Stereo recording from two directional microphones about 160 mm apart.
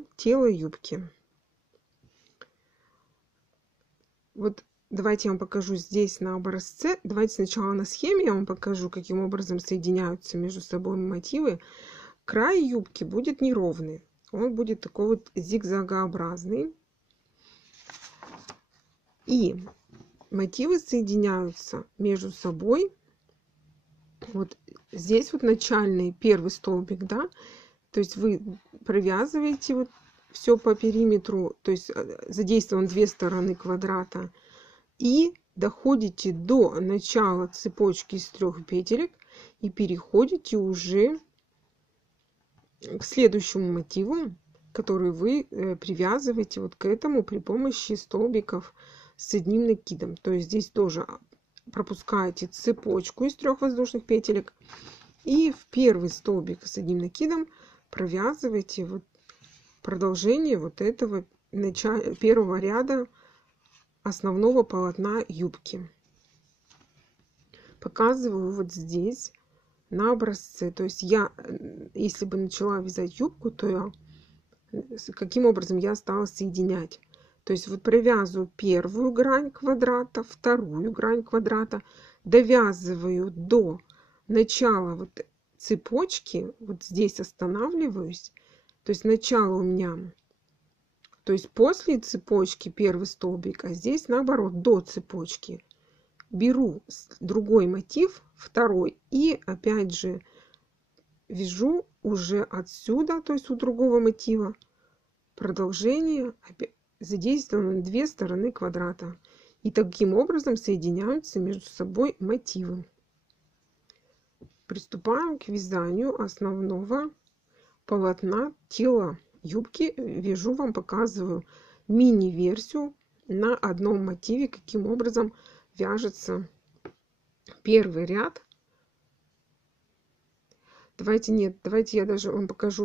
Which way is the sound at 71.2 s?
20° right (ahead or behind).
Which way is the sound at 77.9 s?
20° right (ahead or behind).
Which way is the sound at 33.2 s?
20° right (ahead or behind).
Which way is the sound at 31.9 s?
20° right (ahead or behind).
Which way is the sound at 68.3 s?
20° right (ahead or behind).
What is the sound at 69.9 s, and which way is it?
Speech, 20° right (ahead or behind).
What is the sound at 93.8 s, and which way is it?
Speech, 10° right (ahead or behind).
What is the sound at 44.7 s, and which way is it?
Speech, 15° right (ahead or behind).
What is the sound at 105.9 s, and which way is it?
Speech, 20° right (ahead or behind).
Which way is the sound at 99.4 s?
20° right (ahead or behind).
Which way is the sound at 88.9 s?
10° right (ahead or behind).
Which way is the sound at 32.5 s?
10° right (ahead or behind).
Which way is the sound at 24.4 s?
10° right (ahead or behind).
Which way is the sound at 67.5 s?
20° right (ahead or behind).